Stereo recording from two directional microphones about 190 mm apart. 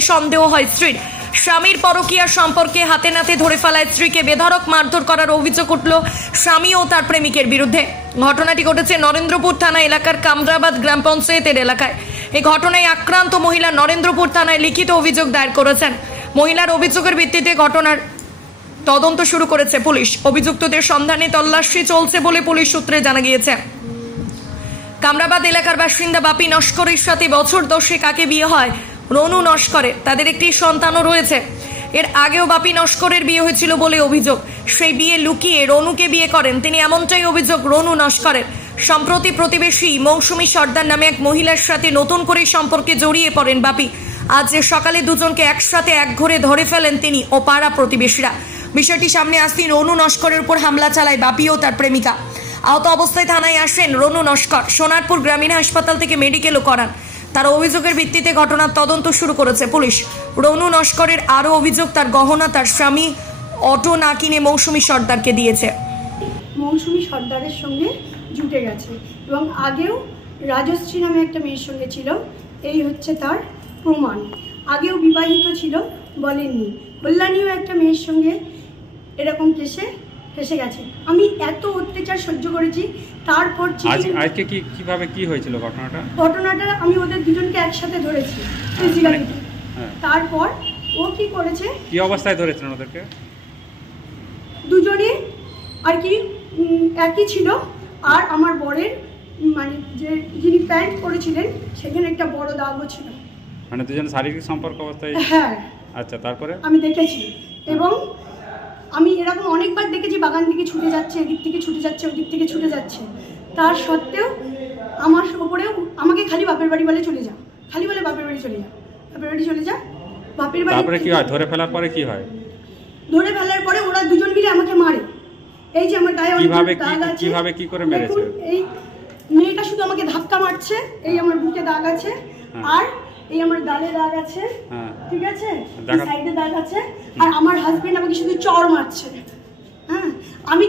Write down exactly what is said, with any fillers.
সন্দেহ হয় স্ত্রীর। স্বামীর পরকীয়া সম্পর্কে হাতে নাতে ধরে ফেলায় স্ত্রীকে বেধড়ক মারধর করার অভিযোগ উঠল স্বামী ও তার প্রেমিকের বিরুদ্ধে। ঘটনাটি ঘটেছে নরেন্দ্রপুর থানা এলাকার কামরাবাদ গ্রাম পঞ্চায়েতের এলাকায়। এই ঘটনায় আক্রান্ত মহিলা নরেন্দ্রপুর থানায় লিখিত অভিযোগ দায়ের করেছেন। মহিলার অভিযোগের ভিত্তিতে ঘটনার তদন্ত শুরু করেছে পুলিশ। অভিযুক্তদের সন্ধানে তল্লাশি চলছে বলে পুলিশ সূত্রে জানা গিয়েছে। কামরাবাদ এলাকার বাসিন্দা বাপি নস্করের সাথে বছর দশেক আগে বিয়ে হয় রনু নস্করের। তাদের একটি সন্তানও রয়েছে। এর আগেও বাপি নস্করের বিয়ে হয়েছিল বলে অভিযোগ। সেই বিয়ে লুকিয়ে রনুকে বিয়ে করেন তিনি, এমনটাই অভিযোগ রনু নস্করের। সম্প্রতি প্রতিবেশী মৌসুমী সর্দার নামে এক মহিলার সাথে নতুন করে সম্পর্কে জড়িয়ে পড়েন বাপি। আজ সকালে দুজনকে একসাথে এক ঘরে ধরে ফেলেন তিনি ও পাড়া প্রতিবেশীরা। বিষয়টি সামনে আসতেই রনু নস্করের উপর হামলা চালায় বাপি ও তার প্রেমিকা। আহত অবস্থায় থানায় আসেন রনু নস্কর। সোনারপুর গ্রামীণ হাসপাতাল থেকে মেডিকেলও করান। তার অভিযোগের ভিত্তিতে ঘটনার তদন্ত শুরু করেছে পুলিশ। রনু নস্করের আরও অভিযোগ, তার গহনা তার স্বামী অটো না কিনে মৌসুমী সর্দারকে দিয়েছে। মৌসুমী সর্দারের সঙ্গে জুটে গেছে এবং আগেও রাজশ্রী নামে একটা মেয়ের সঙ্গে ছিল। এই হচ্ছে তার প্রমাণ। আগেও বিবাহিত ছিল বলেননি। কল্যাণীও একটা মেয়ের সঙ্গে এরকম কেসে ফেসে গেছে। আমি এত অত্যাচার সহ্য করেছি। তারপর আজকে কি কিভাবে কি হয়েছিল ঘটনাটা? ঘটনাটা আমি ওদের দুজনকে একসাথে ধরেছি ফিজিক্যালিতে। তারপর ও কি করেছে, কি অবস্থায় ধরেছেন ওদেরকে? দুজনে আর কি একই ছিল। আর আমার বরের মানে যে যিনি প্যান্ট পরেছিলেন সেখানে একটা বড় দাগও ছিল। মানে দুজন শারীরিক সম্পর্ক অবস্থায়? হ্যাঁ। আচ্ছা, তারপরে আমি দেখেছি এবং আমি এরকম অনেকবার দেখেছি। বাগান থেকে ছুটে যাচ্ছে, এদিক থেকে ছুটে যাচ্ছে, ওদিক থেকে ছুটে যাচ্ছে। তার সত্ত্বেও আমার ওপরেও আমাকে খালি বাপের বাড়ি বলে চলে যা, খালি বলে বাপের বাড়ি চলে যা, বাপের বাড়ি চলে যা, বাপের বাড়ি। তারপরে কি হয়? ধরে ফেলার পরে কি হয়? ধরে ফেলার পরে ওরা দুজন মিলে আমাকে মারে। এই যে আমার গায়ে অনেক দাগ আছে। কিভাবে কি করে মেরেছে? এই মেয়েটা শুধু আমাকে ধাক্কা মারছে। এই আমার বুকে দাগ আছে আর এই আমার গালে দাগ আছে, ঠিক আছে, সাইডে দাগ আছে। আর আমার হাজবেন্ড আমাকে শুধু চড় মারছে। হ্যাঁ, আমি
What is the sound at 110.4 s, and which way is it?
A man's voice, 5° left (ahead or behind).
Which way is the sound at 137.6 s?
5° left (ahead or behind).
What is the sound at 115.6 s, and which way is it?
A woman's voice, 5° left (ahead or behind).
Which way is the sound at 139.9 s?
5° left (ahead or behind).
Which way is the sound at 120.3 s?
5° left (ahead or behind).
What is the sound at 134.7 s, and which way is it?
A man's voice, 10° left (ahead or behind).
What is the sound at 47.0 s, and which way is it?
A woman's voice, 10° left (ahead or behind).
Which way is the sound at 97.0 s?
10° left (ahead or behind).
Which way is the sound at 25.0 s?
10° left (ahead or behind).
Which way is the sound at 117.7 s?
10° left (ahead or behind).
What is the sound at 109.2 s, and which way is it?
A woman's voice, 25° left (ahead or behind).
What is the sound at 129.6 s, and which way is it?
A woman's voice, centre (ahead or behind).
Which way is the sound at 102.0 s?
5° left (ahead or behind).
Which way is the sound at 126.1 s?
10° left (ahead or behind).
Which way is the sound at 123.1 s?
25° left (ahead or behind).